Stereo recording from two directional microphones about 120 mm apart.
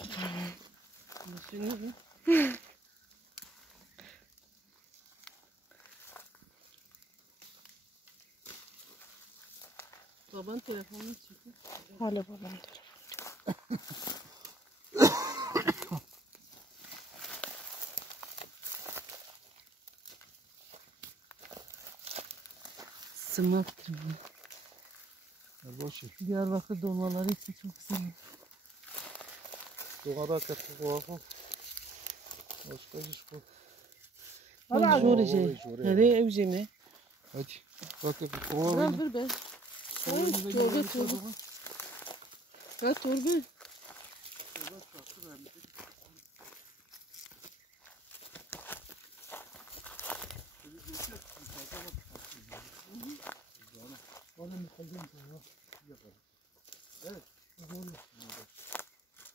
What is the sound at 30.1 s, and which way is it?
Speech, 45° right (ahead or behind).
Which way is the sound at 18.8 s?
25° right (ahead or behind).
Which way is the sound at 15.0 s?
30° right (ahead or behind).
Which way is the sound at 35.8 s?
90° right.